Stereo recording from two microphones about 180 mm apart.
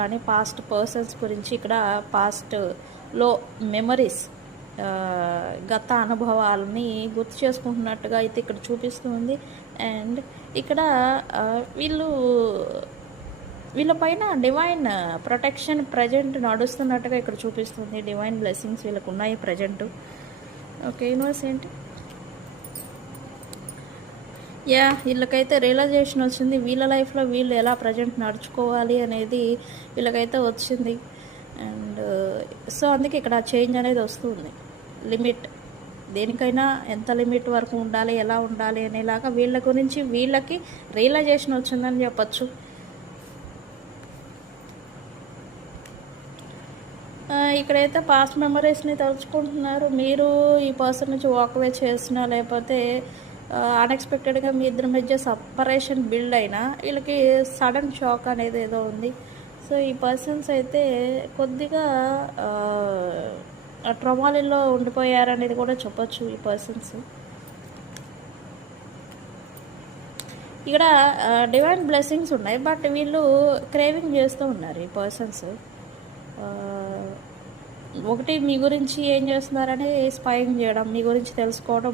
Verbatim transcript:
కానీ past persons గురించి ఇక్కడ పాస్ట్లో మెమరీస్, గత అనుభవాలని గుర్తు చేసుకుంటున్నట్టుగా అయితే ఇక్కడ చూపిస్తుంది. అండ్ ఇక్కడ వీళ్ళు వీళ్ళ పైన డివైన్ ప్రొటెక్షన్ ప్రజెంట్ నడుస్తున్నట్టుగా ఇక్కడ చూపిస్తుంది. డివైన్ బ్లెస్సింగ్స్ వీళ్ళకు ఉన్నాయి ప్రజెంట్. ఓకే, యూనివర్స్ ఏంటి? యా, వీళ్ళకైతే రియలైజేషన్ వచ్చింది. వీళ్ళ లైఫ్లో వీళ్ళు ఎలా ప్రజెంట్ నడుచుకోవాలి అనేది వీళ్ళకైతే వచ్చింది. అండ్ సో అందుకే ఇక్కడ చేంజ్ అనేది వస్తుంది. లిమిట్, దేనికైనా ఎంత లిమిట్ వరకు ఉండాలి, ఎలా ఉండాలి అనేలాగా వీళ్ళ గురించి వీళ్ళకి రియలైజేషన్ వచ్చిందని చెప్పచ్చు. ఇక్కడైతే పాస్ట్ మెమరీస్ని తలుచుకుంటున్నారు. మీరు ఈ పర్సన్ నుంచి వాక్వే చేసినా, లేకపోతే అన్ఎక్స్పెక్టెడ్గా మీ ఇద్దరి మధ్య సపరేషన్ బిల్డ్ అయినా వీళ్ళకి సడన్ షాక్ అనేది ఏదో ఉంది. సో ఈ పర్సన్స్ అయితే కొద్దిగా ట్రమాలిలో ఉండిపోయారనేది కూడా చెప్పచ్చు ఈ పర్సన్స్. ఇక్కడ డివైన్ బ్లెస్సింగ్స్ ఉన్నాయి, బట్ వీళ్ళు క్రేవింగ్ చేస్తూ ఉన్నారు ఈ పర్సన్స్. ఒకటి మీ గురించి ఏం చేస్తున్నారని స్పైయింగ్ చేయడం, మీ గురించి తెలుసుకోవడం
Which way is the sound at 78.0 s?
30° right (ahead or behind).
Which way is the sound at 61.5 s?
50° right (ahead or behind).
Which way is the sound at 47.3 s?
45° right (ahead or behind).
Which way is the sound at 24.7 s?
55° right (ahead or behind).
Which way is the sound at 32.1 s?
40° right (ahead or behind).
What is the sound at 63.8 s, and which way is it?
A woman's voice, 40° right (ahead or behind).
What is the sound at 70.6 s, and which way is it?
A woman's voice, 40° right (ahead or behind).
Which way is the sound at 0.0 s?
40° right (ahead or behind).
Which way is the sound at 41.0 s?
40° right (ahead or behind).